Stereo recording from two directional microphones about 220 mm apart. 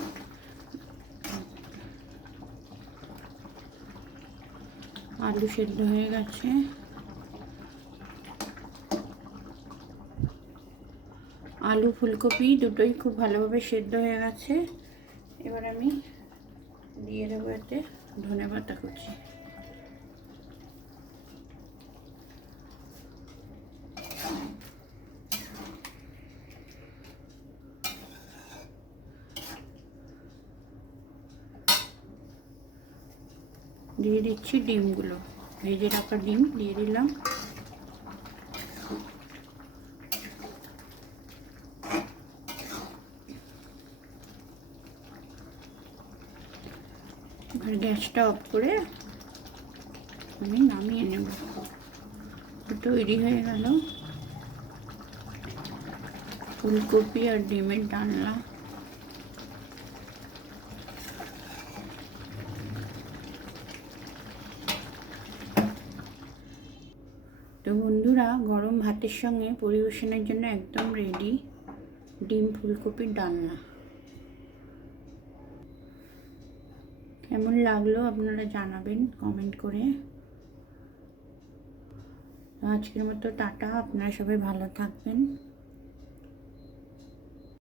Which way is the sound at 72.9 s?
55° right (ahead or behind).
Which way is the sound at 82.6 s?
55° right (ahead or behind).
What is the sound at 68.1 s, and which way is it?
Speech, 55° right (ahead or behind).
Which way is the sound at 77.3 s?
55° right (ahead or behind).